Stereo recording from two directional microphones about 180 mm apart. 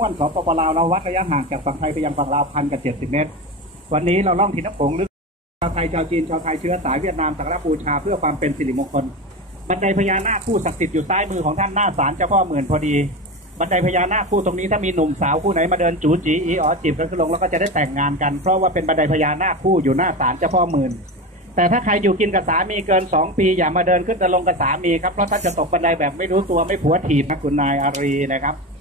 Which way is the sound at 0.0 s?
30° right (ahead or behind).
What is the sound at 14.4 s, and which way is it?
Speech, 40° right (ahead or behind).